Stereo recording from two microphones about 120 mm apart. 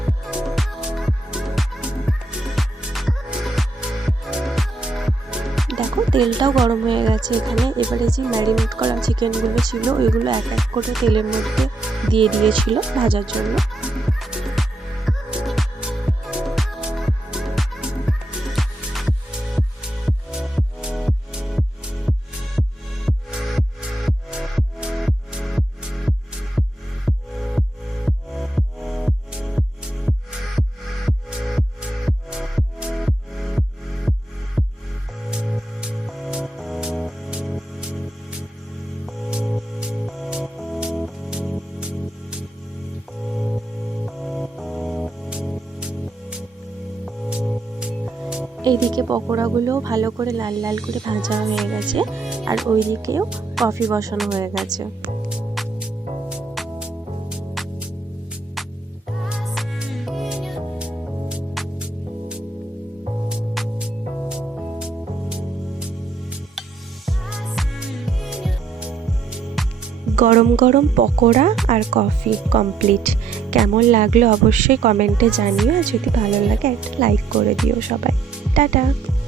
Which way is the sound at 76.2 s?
80° right.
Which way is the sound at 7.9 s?
30° right (ahead or behind).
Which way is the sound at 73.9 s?
90° right.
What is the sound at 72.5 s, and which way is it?
Music, 90° right.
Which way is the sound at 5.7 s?
45° right (ahead or behind).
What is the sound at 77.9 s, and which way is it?
Music, 80° right.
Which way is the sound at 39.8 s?
5° right (ahead or behind).